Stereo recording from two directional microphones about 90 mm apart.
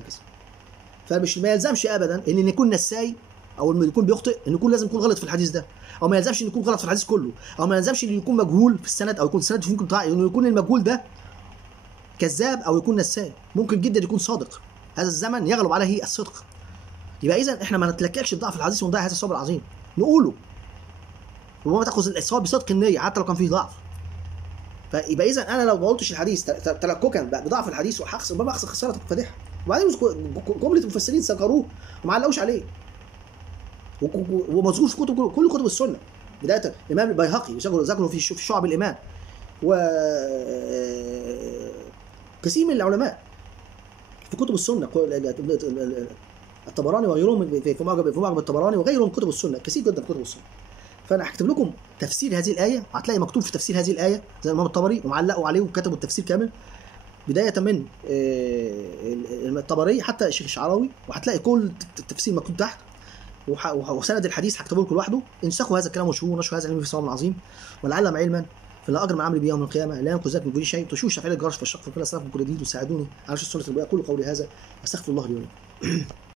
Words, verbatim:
فمش ما يلزمش ابدا ان يكون نساي او ان يكون بيخطئ ان يكون لازم يكون غلط في الحديث ده، او ما يلزمش ان يكون غلط في الحديث كله، او ما يلزمش ان يكون مجهول في السند، او يكون السند ممكن بتاع انه يكون المجهول ده كذاب او يكون نساي، ممكن جدا يكون صادق. هذا الزمن يغلب عليه الصدق. يبقى اذا احنا ما نتلككش بضعف الحديث ونضيع هذا الصواب العظيم، نقوله ربما تاخذ الصواب بصدق النيه حتى لو كان فيه ضعف. فيبقى اذا انا لو ما قلتش الحديث تلككا بضعف الحديث وحخص ربما اخسر خساره فادحه. وبعدين جمله المفسرين ذكروه وما علقوش عليه، ومذكور في كتب كل كتب السنه، بدايه الامام البيهقي ذكره في شعب الايمان، وكثير من العلماء في كتب السنه، الطبراني وغيرهم في معجم في معجم الطبراني وغيرهم كتب السنه، كثير جدا في كتب السنه. فانا هكتب لكم تفسير هذه الايه، هتلاقي مكتوب في تفسير هذه الايه زي الامام الطبري ومعلقوا عليه وكتبوا التفسير كامل بدايه من الطبري حتى الشيخ الشعراوي، وهتلاقي كل التفسير مكتوب تحت، وسند الحديث هكتبه لكم لوحده. انسخوا هذا الكلام وشوفوا نشروا هذا العلم في الصواب العظيم، ولعلم علما فلا اجر من عمل به يوم القيامه لا ينقذ ذلك من كل شيء. تشوفوا شفاعه الجرس في الشق في كل اسلافكم كل جديد، وساعدوني على وصول البيان. اقول قولي هذا واستغفر الله لي ولكم.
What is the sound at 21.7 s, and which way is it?
Speech, 5° left (ahead or behind).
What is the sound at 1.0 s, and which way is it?
A man's voice, 5° right (ahead or behind).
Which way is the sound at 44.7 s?
15° right (ahead or behind).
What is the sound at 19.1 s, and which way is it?
Speech, centre (ahead or behind).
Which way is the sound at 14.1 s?
5° left (ahead or behind).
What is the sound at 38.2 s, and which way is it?
A man's voice, centre (ahead or behind).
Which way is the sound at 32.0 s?
15° right (ahead or behind).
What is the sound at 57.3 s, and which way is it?
Speech, centre (ahead or behind).